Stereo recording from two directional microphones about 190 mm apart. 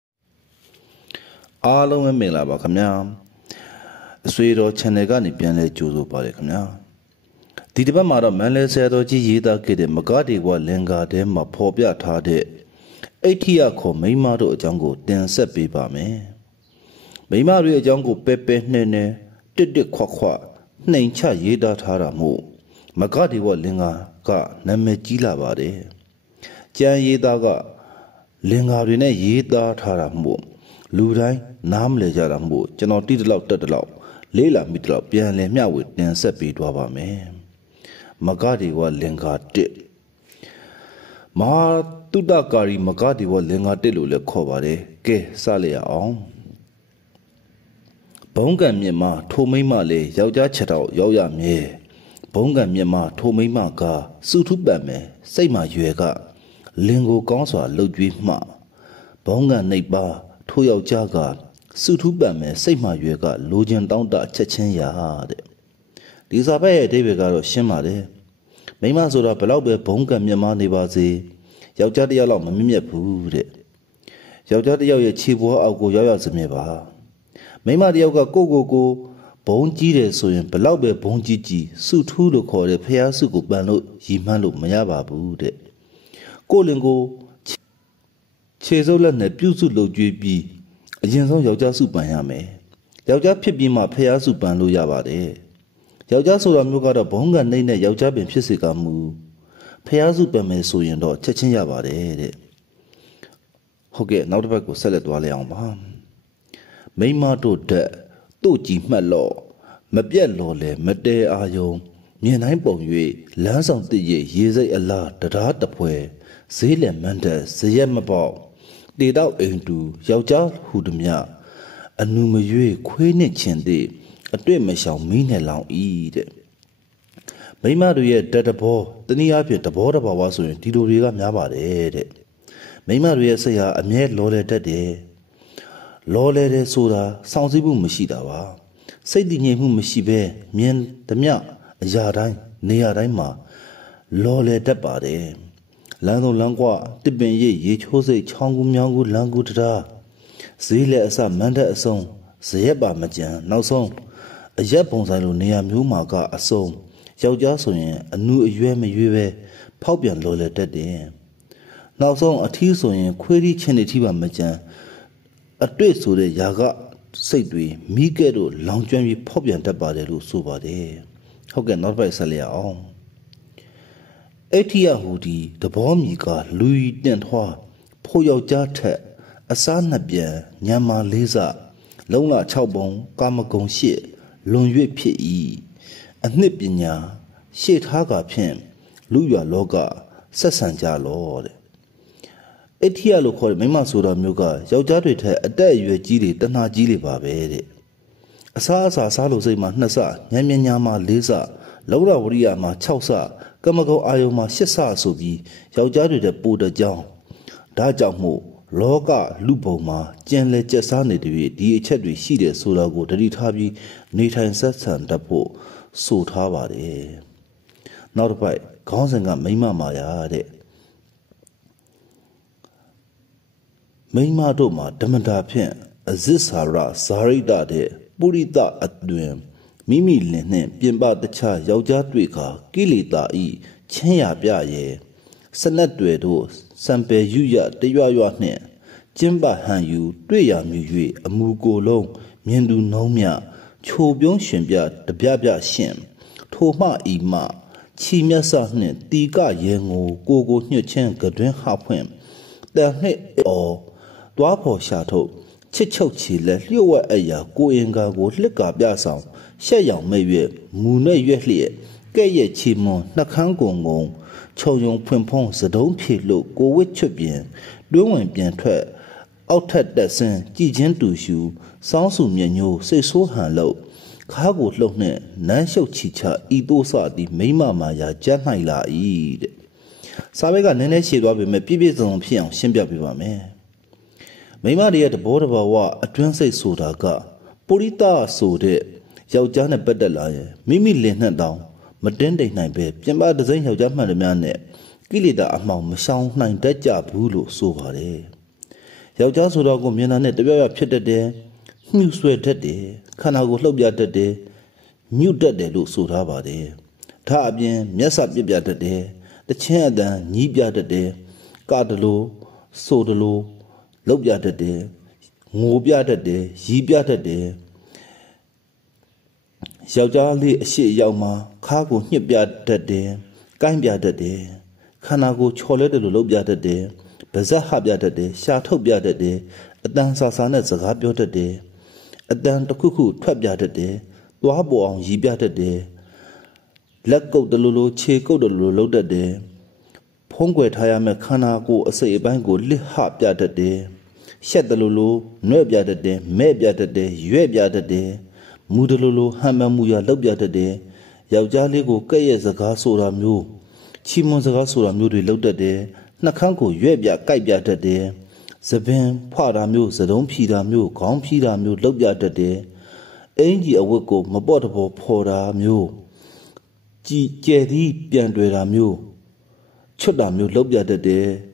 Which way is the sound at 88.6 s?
45° left (ahead or behind).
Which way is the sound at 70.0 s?
40° left (ahead or behind).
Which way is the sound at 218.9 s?
35° left (ahead or behind).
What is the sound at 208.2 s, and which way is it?
A man's voice, 40° left (ahead or behind).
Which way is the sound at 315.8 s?
40° left (ahead or behind).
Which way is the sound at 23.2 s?
45° left (ahead or behind).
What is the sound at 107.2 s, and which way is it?
Speech, 45° left (ahead or behind).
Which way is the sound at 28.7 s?
45° left (ahead or behind).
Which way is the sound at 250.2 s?
35° left (ahead or behind).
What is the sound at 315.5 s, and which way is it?
Speech, 25° left (ahead or behind).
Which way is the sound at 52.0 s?
35° left (ahead or behind).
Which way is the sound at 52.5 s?
50° left (ahead or behind).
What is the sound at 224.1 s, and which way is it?
Speech, 35° left (ahead or behind).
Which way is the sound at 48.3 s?
50° left (ahead or behind).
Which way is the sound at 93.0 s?
45° left (ahead or behind).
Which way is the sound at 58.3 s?
50° left (ahead or behind).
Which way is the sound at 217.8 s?
35° left (ahead or behind).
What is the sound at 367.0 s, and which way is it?
A man's voice, 35° left (ahead or behind).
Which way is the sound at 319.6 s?
35° left (ahead or behind).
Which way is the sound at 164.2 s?
45° left (ahead or behind).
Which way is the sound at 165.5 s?
45° left (ahead or behind).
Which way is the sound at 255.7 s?
35° left (ahead or behind).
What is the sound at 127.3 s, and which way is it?
A man's voice, 45° left (ahead or behind).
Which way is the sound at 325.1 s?
35° left (ahead or behind).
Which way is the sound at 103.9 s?
45° left (ahead or behind).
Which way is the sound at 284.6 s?
40° left (ahead or behind).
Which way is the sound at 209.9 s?
45° left (ahead or behind).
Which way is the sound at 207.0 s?
40° left (ahead or behind).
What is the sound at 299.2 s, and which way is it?
A man's voice, 40° left (ahead or behind).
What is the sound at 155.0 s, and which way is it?
A man's voice, 45° left (ahead or behind).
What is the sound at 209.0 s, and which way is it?
Speech, 45° left (ahead or behind).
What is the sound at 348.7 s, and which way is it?
A man's voice, 35° left (ahead or behind).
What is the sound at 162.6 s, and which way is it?
Speech, 40° left (ahead or behind).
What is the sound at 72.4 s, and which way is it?
A man's voice, 30° left (ahead or behind).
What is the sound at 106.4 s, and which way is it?
Whispering, 45° left (ahead or behind).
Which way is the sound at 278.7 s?
40° left (ahead or behind).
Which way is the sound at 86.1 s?
40° left (ahead or behind).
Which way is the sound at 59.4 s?
45° left (ahead or behind).